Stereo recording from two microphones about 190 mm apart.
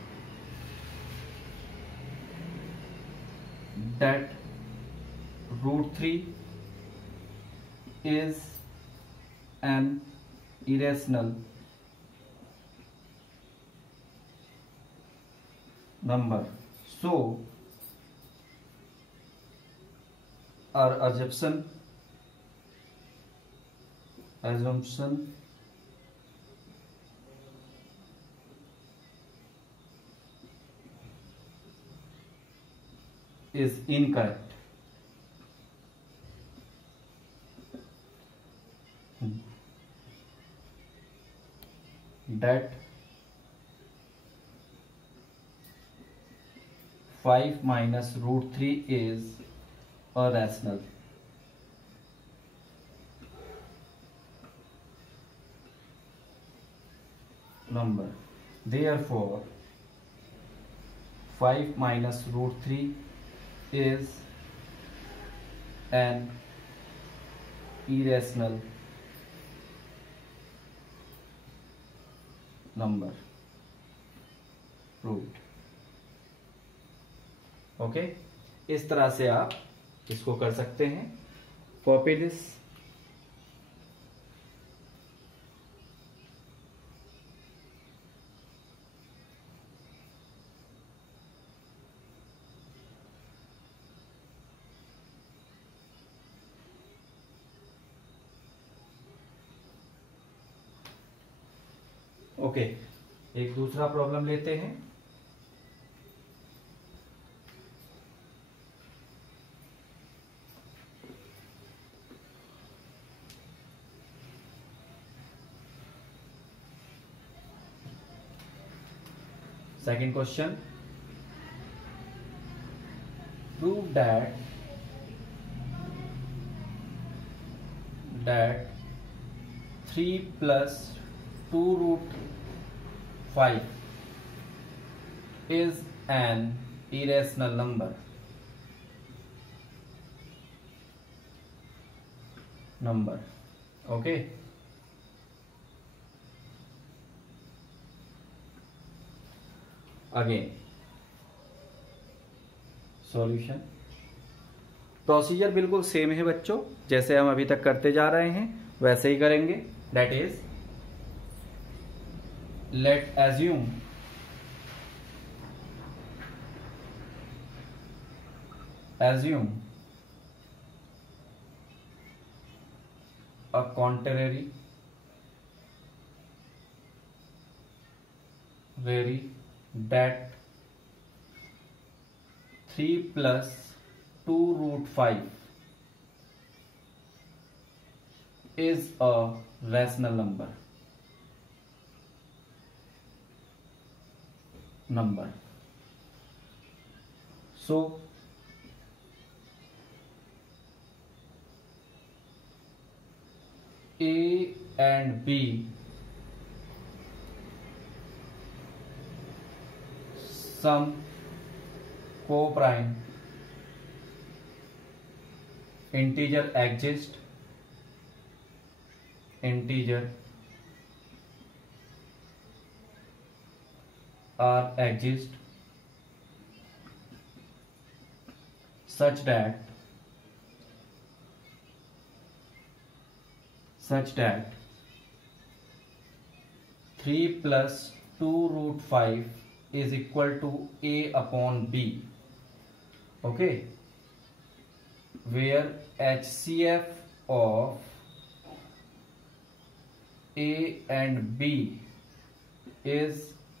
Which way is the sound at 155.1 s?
20° right (ahead or behind).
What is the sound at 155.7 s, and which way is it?
Speech, centre (ahead or behind).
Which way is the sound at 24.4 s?
20° right (ahead or behind).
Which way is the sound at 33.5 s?
15° right (ahead or behind).